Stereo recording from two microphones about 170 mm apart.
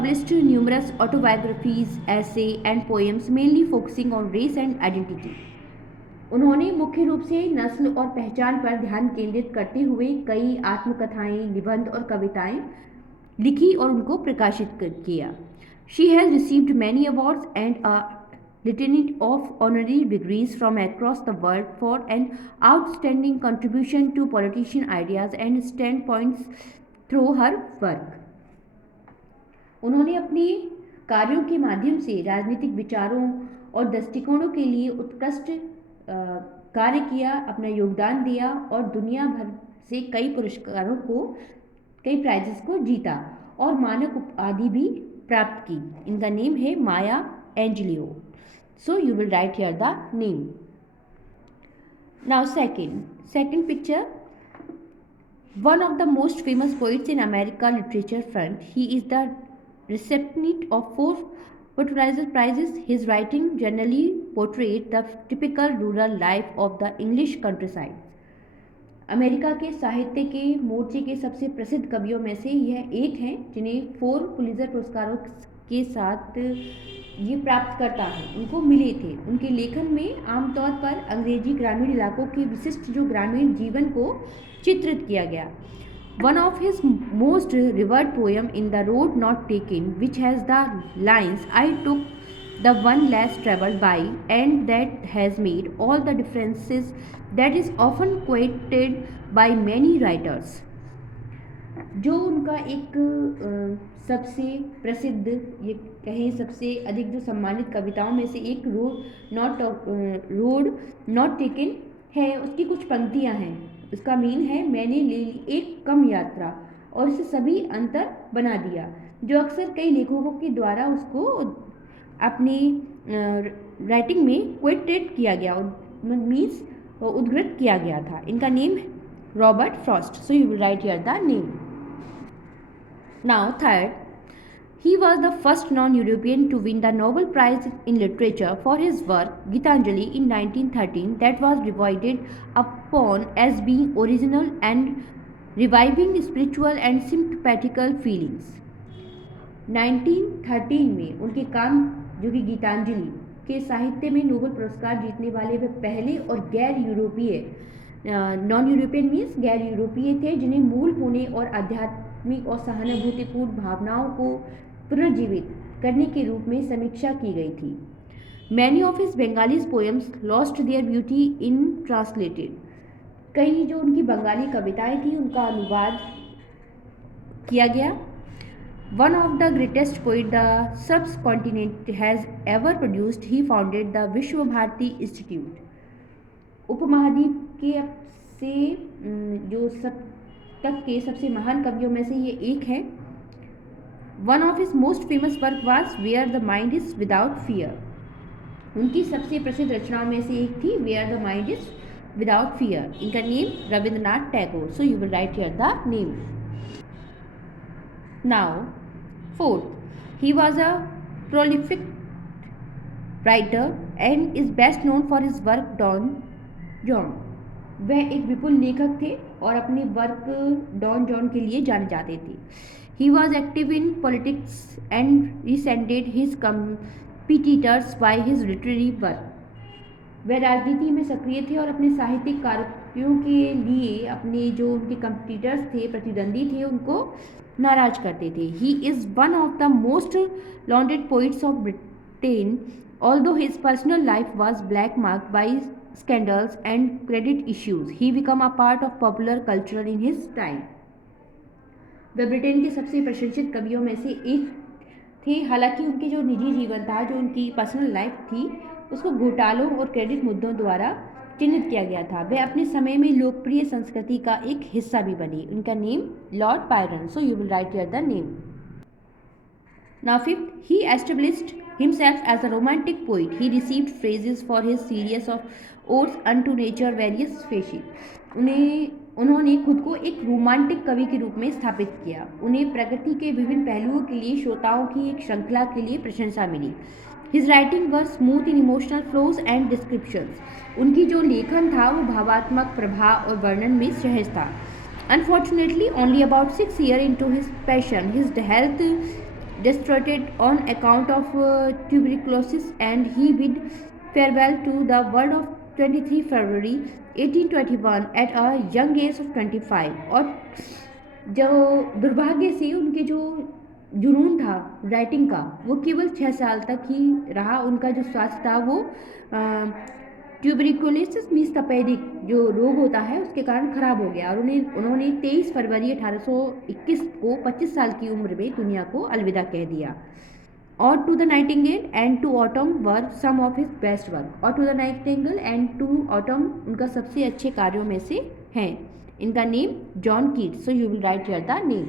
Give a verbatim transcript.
published numerous autobiographies, essays and poems mainly focusing on race and identity. उन्होंने मुख्य रूप से नस्ल और पहचान पर ध्यान केंद्रित करते हुए कई आत्मकथाएं, निबंध और कविताएं लिखी और उनको प्रकाशित किया. She has received many awards and a litany of honorary degrees from across the world for an outstanding contribution to political ideas and standpoints through her work. उन्होंने अपने कार्यों के माध्यम से राजनीतिक विचारों और दृष्टिकोणों के लिए उत्कृष्ट कार्य किया, अपना योगदान दिया और दुनिया भर से कई पुरस्कारों को, कई प्राइजेस को जीता और मानक उपाधि भी प्राप्त की. इनका नेम है माया एंजेलियो. So you will write here the name. Now second second picture. One of the most famous poets in America literature front. He is the recipient of four Pulitzer Prizes. His writing generally portrayed the typical rural life of the English countryside. America के साहित्य के मोर्चे के सबसे प्रसिद्ध कवियों में से यह एक हैं जिन्हें फोर पुलित्जर पुरस्कारों के साथ ये प्राप्त करता है, उनको मिले थे. उनके लेखन में आमतौर पर अंग्रेजी ग्रामीण इलाकों के विशिष्ट जो ग्रामीण जीवन को चित्रित किया गया. One of his most revered poem in The Road Not Taken, which has the lines, I took the one less traveled by, and that has made all the differences, that is often quoted by many writers. जो उनका एक uh, सबसे प्रसिद्ध, ये कहें सबसे अधिक जो सम्मानित कविताओं में से एक road not road not taken है, उसकी कुछ पंक्तियां हैं. उसका मीन है मैंने ले ली एक कम यात्रा और इसे सभी अंतर बना दिया, जो अक्सर कई लेखकों के द्वारा उसको अपनी राइटिंग में क्वेटेड किया गया, मीन्स उद्धृत किया गया था. इनका नेम है Robert Frost. So you will write here the name. Now third. He was the first non-European to win the Nobel Prize in Literature for his work Gitanjali in nineteen thirteen, that was divided upon as being original and reviving spiritual and sympathetical feelings. nineteen thirteen में उनके काम जो कि गीतांजलि के साहित्य में Nobel पुरस्कार जीतने वाले वे पहले और गैर यूरोपीय, नॉन यूरोपियन मीन्स गैर यूरोपीय थे, जिन्हें मूल होने और आध्यात्मिक और सहानुभूतिपूर्ण भावनाओं को पुनर्जीवित करने के रूप में समीक्षा की गई थी. Many of his Bengalis poems lost their beauty in translated. कई जो उनकी बंगाली कविताएं थी उनका अनुवाद किया गया. One of the greatest poet the subcontinent has ever produced, he founded the विश्व भारती इंस्टीट्यूट. उपमहाद्वीप के से जो सब तक के सबसे महान कवियों में से ये एक है। One of his most famous work was where the mind is without fear. उनकी सबसे प्रसिद्ध रचनाओं में से एक थी where the mind is without fear. इनका name Rabindranath Tagore. So you will write here the name. Now fourth, he was a prolific writer and is best known for his work don John. वह एक विपुल लेखक थे और अपने वर्क डॉन जॉन के लिए जाने जाते थे। He was active in politics and resented his competitors by his literary work. वह राजनीति में सक्रिय थे और अपने साहित्यिक कार्यों के लिए अपने जो उनके कम्पिटिटर्स थे, प्रतिद्वंदी थे, उनको नाराज करते थे। He is one of the most लॉन्डेड poets of Britain, although his personal life was black marked by scandals and credit issues. He became a part of popular culture in his time. वह Britain के सबसे प्रशंसित कवियों में से एक थे। हालांकि उनके जो निजी जीवन था, जो उनकी पर्सनल लाइफ थी, उसको घोटालों और क्रेडिट मुद्दों द्वारा चिन्हित किया गया था। वह अपने समय में लोकप्रिय संस्कृति का एक हिस्सा भी बने। उनका name Lord Byron. So you will write here the name. Now fifth, he established himself as a romantic poet. He received praises for his series of odes unto nature, various species. उन्हें उन्होंने खुद को एक romantic कवि के रूप में स्थापित किया। उन्हें प्रकृति के विभिन्न पहलुओं के लिए श्रोताओं की एक श्रृंखला के लिए प्रशंसा मिली। His writing was smooth in emotional flows and descriptions. उनकी जो लेखन था वो भावात्मक प्रभाव और वर्णन में सहज था। Unfortunately, only about six years into his passion, his health deteriorated on account of uh, tuberculosis, and he bid farewell to the world of twenty-three February eighteen twenty-one at a young age of twenty-five. और जो दुर्भाग्य से उनके जो जुनून था writing का, वो केवल छः साल तक ही रहा। उनका जो स्वास्थ्य था वो ट्यूबरिकुलोसिस मीन्स तपेदिक जो रोग होता है उसके कारण खराब हो गया और उन्हें उन्होंने तेईस फरवरी अठारह सौ इक्कीस को पच्चीस साल की उम्र में दुनिया को अलविदा कह दिया। और to the Nightingale and to autumn were some of his best work. और to the Nightingale and to autumn उनका सबसे अच्छे कार्यों में से हैं। इनका name John Keats. So you will write here the name.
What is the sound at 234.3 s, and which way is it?
A woman's voice, 55° right (ahead or behind).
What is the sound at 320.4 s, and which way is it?
A woman's voice, 50° right (ahead or behind).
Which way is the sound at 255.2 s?
45° right (ahead or behind).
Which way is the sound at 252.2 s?
70° right (ahead or behind).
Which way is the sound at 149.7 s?
45° right (ahead or behind).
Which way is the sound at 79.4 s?
60° right (ahead or behind).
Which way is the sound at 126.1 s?
60° right (ahead or behind).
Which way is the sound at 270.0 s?
45° right (ahead or behind).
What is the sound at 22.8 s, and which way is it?
A woman's voice, 60° right (ahead or behind).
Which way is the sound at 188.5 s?
50° right (ahead or behind).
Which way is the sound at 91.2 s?
55° right (ahead or behind).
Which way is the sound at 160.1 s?
55° right (ahead or behind).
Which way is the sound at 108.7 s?
45° right (ahead or behind).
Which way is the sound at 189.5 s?
60° right (ahead or behind).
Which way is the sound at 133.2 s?
50° right (ahead or behind).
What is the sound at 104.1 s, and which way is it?
A woman's voice, 70° right (ahead or behind).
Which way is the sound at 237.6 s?
45° right (ahead or behind).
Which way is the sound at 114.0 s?
60° right (ahead or behind).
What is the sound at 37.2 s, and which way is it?
A woman's voice, 55° right (ahead or behind).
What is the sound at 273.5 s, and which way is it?
A woman's voice, 55° right (ahead or behind).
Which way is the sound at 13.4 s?
55° right (ahead or behind).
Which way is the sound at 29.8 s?
55° right (ahead or behind).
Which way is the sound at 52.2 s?
45° right (ahead or behind).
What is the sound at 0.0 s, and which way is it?
A woman's voice, 65° right (ahead or behind).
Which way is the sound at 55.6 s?
50° right (ahead or behind).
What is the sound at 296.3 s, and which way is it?
A woman's voice, 60° right (ahead or behind).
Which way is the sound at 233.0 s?
45° right (ahead or behind).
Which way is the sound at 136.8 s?
55° right (ahead or behind).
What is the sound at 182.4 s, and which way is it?
A woman's voice, 55° right (ahead or behind).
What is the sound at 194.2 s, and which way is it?
A woman's voice, 55° right (ahead or behind).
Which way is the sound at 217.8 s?
50° right (ahead or behind).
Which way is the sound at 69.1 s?
60° right (ahead or behind).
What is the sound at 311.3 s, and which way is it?
A woman's voice, 60° right (ahead or behind).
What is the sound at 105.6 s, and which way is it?
A woman's voice, 50° right (ahead or behind).